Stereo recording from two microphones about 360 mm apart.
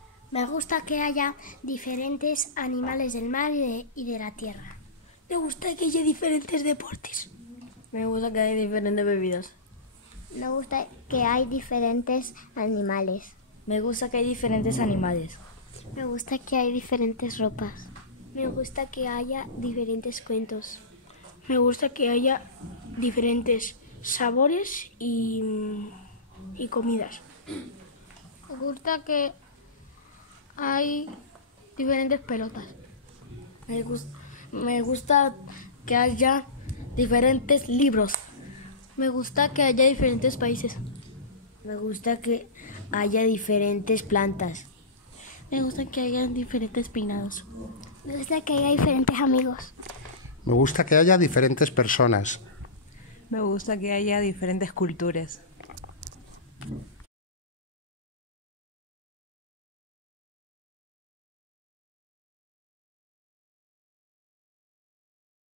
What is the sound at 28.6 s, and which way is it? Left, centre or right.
A woman's voice, left.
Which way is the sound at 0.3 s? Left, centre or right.
Centre.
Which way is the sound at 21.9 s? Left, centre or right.
Left.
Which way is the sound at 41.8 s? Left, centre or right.
Left.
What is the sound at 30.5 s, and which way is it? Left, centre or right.
A woman's voice, left.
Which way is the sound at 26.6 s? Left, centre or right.
Left.